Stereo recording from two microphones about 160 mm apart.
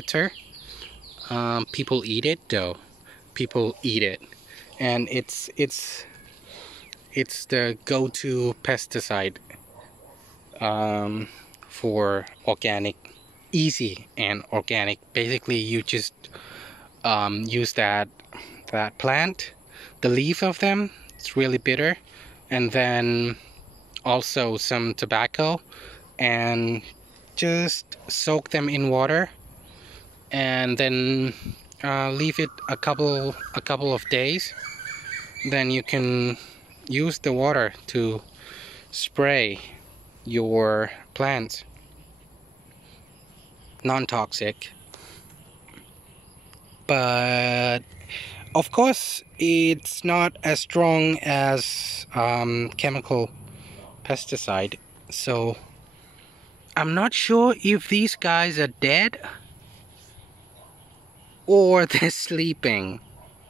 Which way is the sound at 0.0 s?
Centre (ahead or behind).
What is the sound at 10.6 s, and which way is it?
Speech, 15° left (ahead or behind).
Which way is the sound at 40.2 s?
25° left (ahead or behind).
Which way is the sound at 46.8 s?
5° right (ahead or behind).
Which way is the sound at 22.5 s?
10° left (ahead or behind).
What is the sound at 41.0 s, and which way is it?
Speech, centre (ahead or behind).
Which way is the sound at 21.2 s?
Centre (ahead or behind).